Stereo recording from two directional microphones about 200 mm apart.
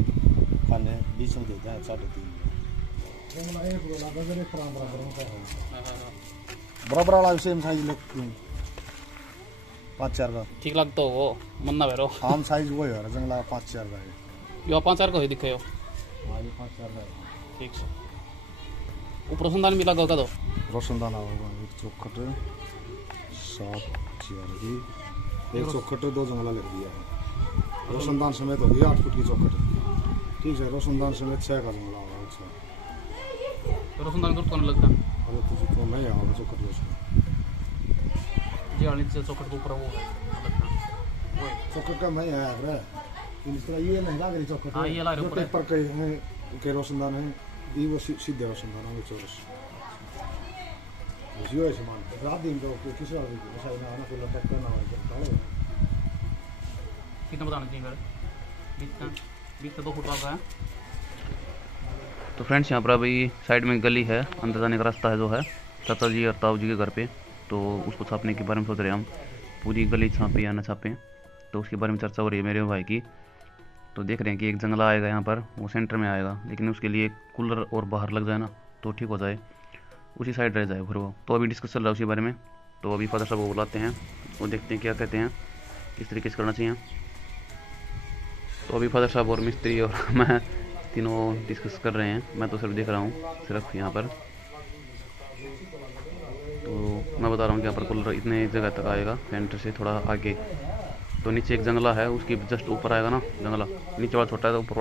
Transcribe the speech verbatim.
खाने बीचों देते हैं साढ़े तीन बराबर वाला सेम साइज लगती पाँच चार का ठीक लगता हो मन्ना बेरो आम साइज वो है जंगला पाँच चार का है यो पाँच चार का ही दिखे हो हाँ ये पाँच चार का है ठीक है ऊपर रोशनदान भी लगा होगा तो रोशनदान होगा एक चौखट सात चार की एक चौखट दो जंगला लग दिया है रोशनदान समेत होगी आठ फुट की चौखट ठीक है रोशनदान समेत छः का जंगला होगा अच्छा रोशनदान को कौन लगता है अरे तुझे तो नहीं आएगा चौखट उसमें जी वाली चौखट के ऊपर वो है वो चौखट का नहीं आया रे इसका ये नहीं लग रही चौखट हाँ ये ला रहे ऊपर पर कई है के रोशनदान है ये वो सीधे रोशनदान है चौरस जो है सामान रात दिन का किसी और भी ऐसा ना आना कोई लटक करना है कितना बताना चाहिए मेरे बीस का बीस से दो फुट का है। तो फ्रेंड्स यहाँ पर अभी साइड में गली है अंदर जाने का रास्ता है जो है चाचा जी और ताऊ जी के घर पे तो उसको छापने के बारे में सोच रहे हैं हम पूरी गली छापें या ना छापें तो उसके बारे में चर्चा हो रही है मेरे भाई की। तो देख रहे हैं कि एक जंगला आएगा यहाँ पर वो सेंटर में आएगा लेकिन उसके लिए कूलर और बाहर लग जाए ना तो ठीक हो जाए उसी साइड रह जाए फिर वो तो अभी डिस्कस चल रहा है उसी बारे में। तो अभी फादर साहब को बुलाते हैं वो देखते हैं क्या कहते हैं किस तरीके से करना चाहिए। तो अभी फादर साहब और मिस्त्री और मैं तीनों डिस्कस कर रहे हैं मैं तो सिर्फ देख रहा हूँ सिर्फ यहाँ पर। तो मैं बता रहा हूँ कि यहाँ पर कूलर इतने जगह तक आएगा सेंटर से थोड़ा आगे तो नीचे एक जंगला है उसकी जस्ट ऊपर आएगा ना जंगला नीचे वाला छोटा है तो ऊपर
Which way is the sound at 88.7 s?
Centre (ahead or behind).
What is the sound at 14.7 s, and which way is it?
Speech, 30° right (ahead or behind).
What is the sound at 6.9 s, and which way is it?
Speech, 15° right (ahead or behind).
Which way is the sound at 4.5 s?
50° right (ahead or behind).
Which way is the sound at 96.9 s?
Centre (ahead or behind).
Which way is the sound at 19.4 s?
35° right (ahead or behind).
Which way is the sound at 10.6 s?
35° right (ahead or behind).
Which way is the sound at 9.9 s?
15° right (ahead or behind).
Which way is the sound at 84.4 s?
Centre (ahead or behind).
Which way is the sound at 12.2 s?
15° right (ahead or behind).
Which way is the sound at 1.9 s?
35° right (ahead or behind).